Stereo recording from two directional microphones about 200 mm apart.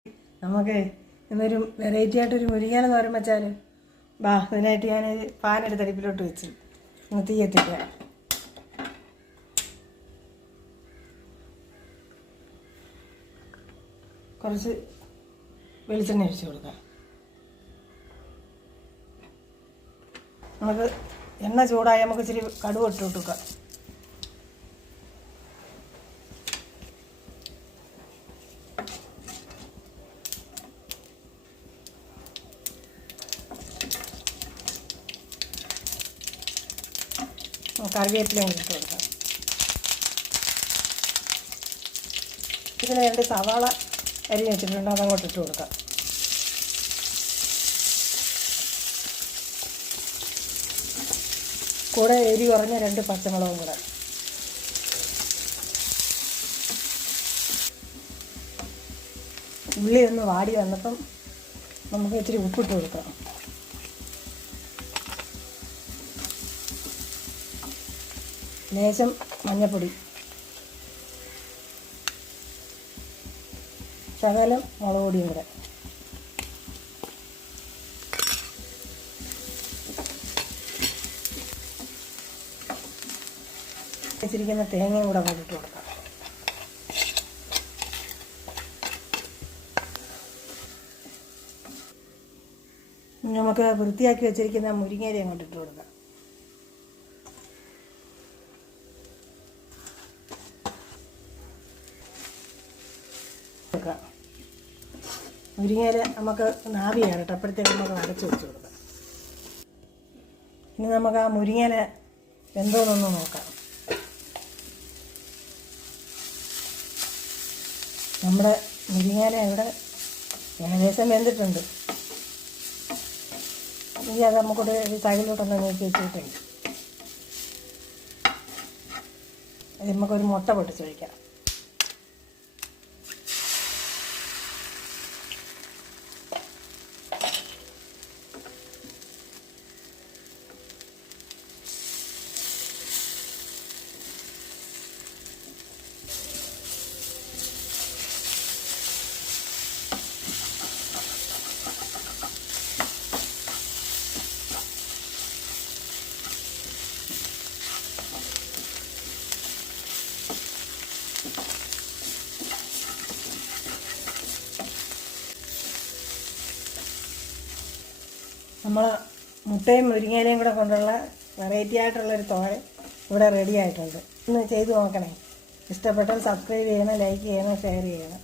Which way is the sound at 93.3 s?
30° left (ahead or behind).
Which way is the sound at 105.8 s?
5° left (ahead or behind).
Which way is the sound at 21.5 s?
15° left (ahead or behind).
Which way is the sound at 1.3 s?
15° left (ahead or behind).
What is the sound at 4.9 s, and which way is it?
Speech, 10° left (ahead or behind).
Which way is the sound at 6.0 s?
Centre (ahead or behind).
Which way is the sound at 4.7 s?
25° left (ahead or behind).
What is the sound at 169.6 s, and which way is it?
Speech, 25° left (ahead or behind).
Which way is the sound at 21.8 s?
5° left (ahead or behind).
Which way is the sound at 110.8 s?
25° left (ahead or behind).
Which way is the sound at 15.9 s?
5° left (ahead or behind).